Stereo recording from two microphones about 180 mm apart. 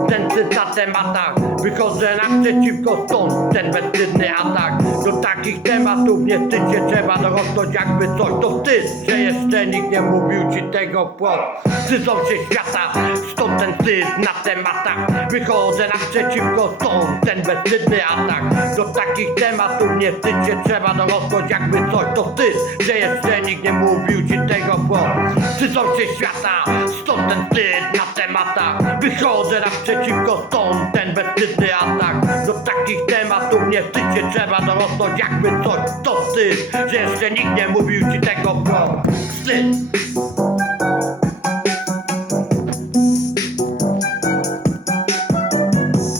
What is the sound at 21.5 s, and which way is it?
Music, 45° right (ahead or behind).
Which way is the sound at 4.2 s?
45° right (ahead or behind).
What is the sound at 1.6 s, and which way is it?
Music, 50° right (ahead or behind).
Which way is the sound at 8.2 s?
45° right (ahead or behind).